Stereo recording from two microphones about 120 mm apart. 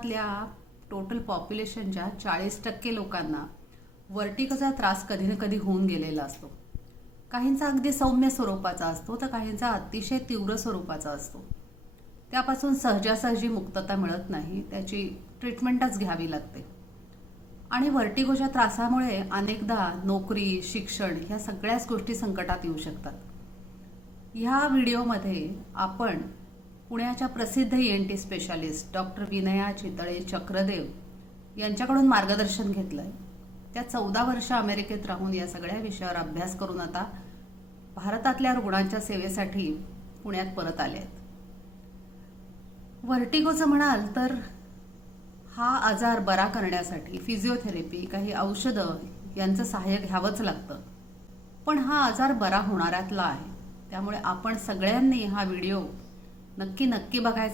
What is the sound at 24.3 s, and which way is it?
A woman's voice, 15° right (ahead or behind).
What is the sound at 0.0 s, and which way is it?
A woman's voice, 20° right (ahead or behind).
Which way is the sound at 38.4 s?
15° right (ahead or behind).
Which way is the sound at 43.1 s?
15° right (ahead or behind).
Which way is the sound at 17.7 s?
20° right (ahead or behind).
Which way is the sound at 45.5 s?
15° right (ahead or behind).